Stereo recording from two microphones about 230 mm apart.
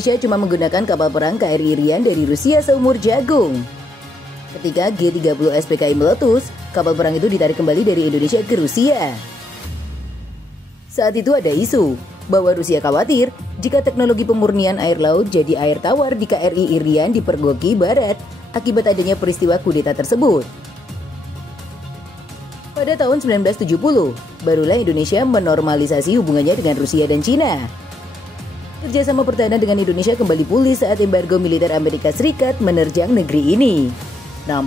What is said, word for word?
Indonesia cuma menggunakan kapal perang K R I Rian dari Rusia seumur jagung. Ketika G tiga puluh S P K I meletus, kapal perang itu ditarik kembali dari Indonesia ke Rusia. Saat itu ada isu bahwa Rusia khawatir jika teknologi pemurnian air laut jadi air tawar di K R I Rian dipergoki Barat akibat adanya peristiwa kudeta tersebut. Pada tahun sembilan belas tujuh puluh, barulah Indonesia menormalisasi hubungannya dengan Rusia dan Cina. Kerjasama pertahanan dengan Indonesia kembali pulih saat embargo militer Amerika Serikat menerjang negeri ini.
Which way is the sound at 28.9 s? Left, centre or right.
Centre.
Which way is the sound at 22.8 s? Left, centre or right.
Centre.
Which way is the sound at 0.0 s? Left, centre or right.
Centre.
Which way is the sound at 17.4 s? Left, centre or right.
Centre.